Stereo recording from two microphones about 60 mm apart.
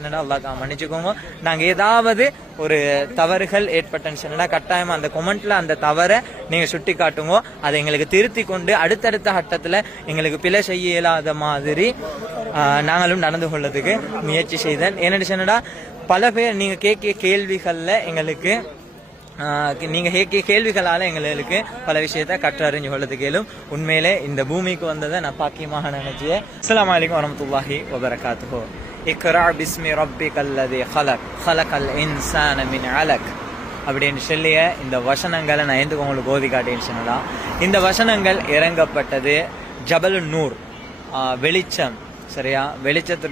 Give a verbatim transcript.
அல்லாஹ் மன்னிச்சுக்கோங்க. நாங்க ஏதாவது ஒரு தவறுகள் ஏற்பட்டுன்னு சொன்னா கட்டாயமா அந்த கமெண்ட்ல அந்த தவறை நீங்க சுட்டி காட்டுங்க. அதை எங்களுக்கு திருத்தி கொண்டு அடுத்தடுத்த கட்டத்துல எங்களுக்கு பிழை செய்ய இயலாத மாதிரி நாங்களும் நடந்து கொள்றதுக்கு முயற்சி செய்தேன். என்னன்னு சொன்னா பல பேர் நீங்க கேட்க கேள்விகள்ல எங்களுக்கு நீங்க கேட்க கேள்விகளால எங்களுக்கு பல விஷயத்த கற்றறிஞ்சு கொள்ளதுக்கு கேளும். உண்மையிலே இந்த பூமிக்கு வந்ததை நான் பாக்கியமாக நினைச்சேன். அஸ்ஸலாமு அலைக்கும் வரஹ்மத்துல்லாஹி வபரகாத்துஹு. இக்ரா பிஸ்மி ரப்பிக்கல்லதி ஹலக் ஹலகல் இன்சான மின் அலக் அப்படின்னு சொல்லிய இந்த வசனங்களை நான் எதுக்கு உங்களுக்கு ஓதி காட்டேன்னு சொன்னா, இந்த வசனங்கள் இறங்கப்பட்டது ஜபல் நூர், வெளிச்சம், சரியா, வெளிச்சத்து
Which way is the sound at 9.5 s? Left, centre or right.
Left.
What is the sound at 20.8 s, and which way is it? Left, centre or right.
Speech, left.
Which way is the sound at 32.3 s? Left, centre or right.
Centre.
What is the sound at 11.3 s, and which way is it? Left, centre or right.
Speech, left.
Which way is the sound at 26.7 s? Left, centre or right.
Left.